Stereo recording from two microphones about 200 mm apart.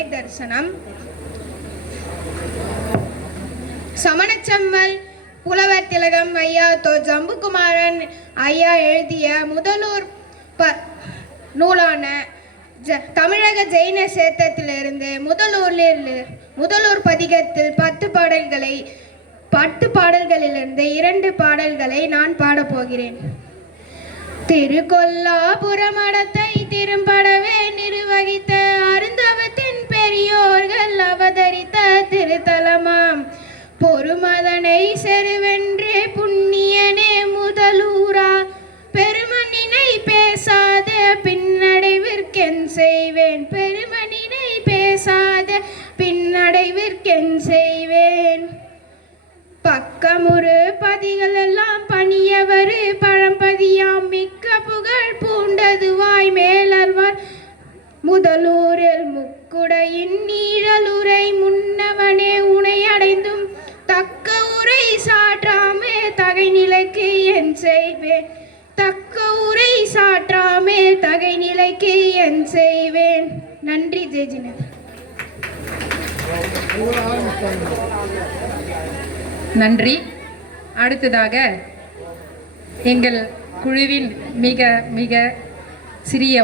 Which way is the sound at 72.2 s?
45° right (ahead or behind).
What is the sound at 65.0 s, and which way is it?
Female singing, 50° right (ahead or behind).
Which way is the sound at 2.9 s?
55° right (ahead or behind).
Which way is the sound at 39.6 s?
45° right (ahead or behind).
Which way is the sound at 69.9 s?
50° right (ahead or behind).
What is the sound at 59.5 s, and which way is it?
A woman's voice, 45° right (ahead or behind).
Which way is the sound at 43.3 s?
45° right (ahead or behind).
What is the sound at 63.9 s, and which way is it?
Music, 45° right (ahead or behind).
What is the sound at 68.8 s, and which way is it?
Child singing, 45° right (ahead or behind).